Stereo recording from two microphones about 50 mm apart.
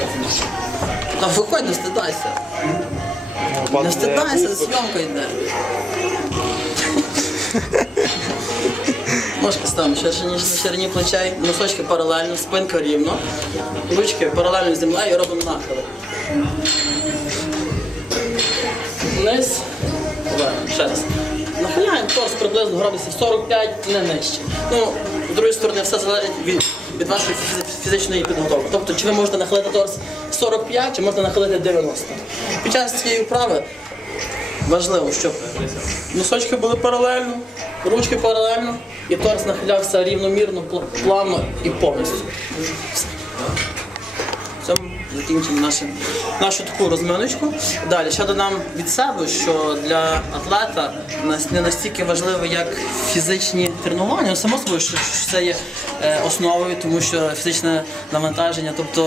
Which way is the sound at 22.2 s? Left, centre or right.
Centre.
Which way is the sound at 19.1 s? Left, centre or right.
Centre.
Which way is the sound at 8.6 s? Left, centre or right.
Centre.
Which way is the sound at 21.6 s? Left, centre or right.
Centre.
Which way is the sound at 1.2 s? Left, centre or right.
Centre.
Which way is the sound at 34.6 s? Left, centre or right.
Centre.